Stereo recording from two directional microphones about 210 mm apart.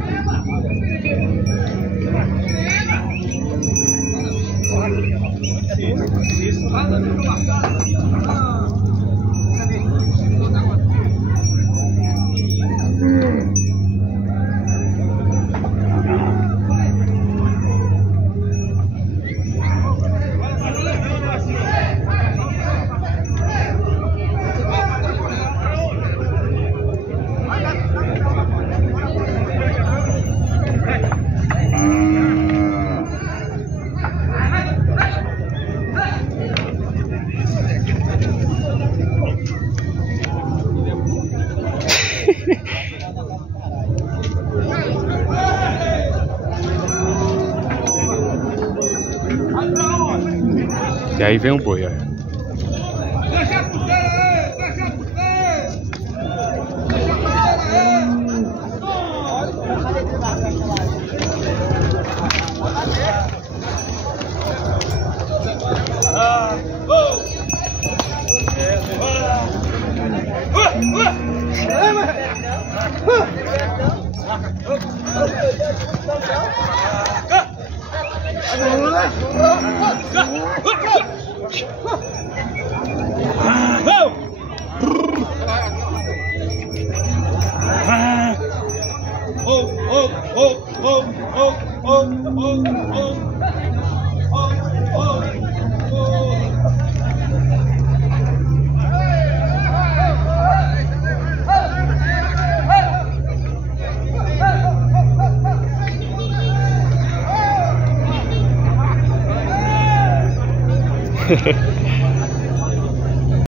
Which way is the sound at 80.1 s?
25° right (ahead or behind).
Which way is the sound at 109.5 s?
25° right (ahead or behind).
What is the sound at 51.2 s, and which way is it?
Speech, 5° right (ahead or behind).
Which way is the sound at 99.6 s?
30° right (ahead or behind).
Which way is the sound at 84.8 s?
35° right (ahead or behind).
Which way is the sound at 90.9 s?
40° right (ahead or behind).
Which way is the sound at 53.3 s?
50° right (ahead or behind).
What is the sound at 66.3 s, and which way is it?
Music, 20° left (ahead or behind).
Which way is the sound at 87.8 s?
35° right (ahead or behind).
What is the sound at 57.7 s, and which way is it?
Music, 50° right (ahead or behind).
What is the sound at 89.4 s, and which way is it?
Music, 55° right (ahead or behind).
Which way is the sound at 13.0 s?
45° right (ahead or behind).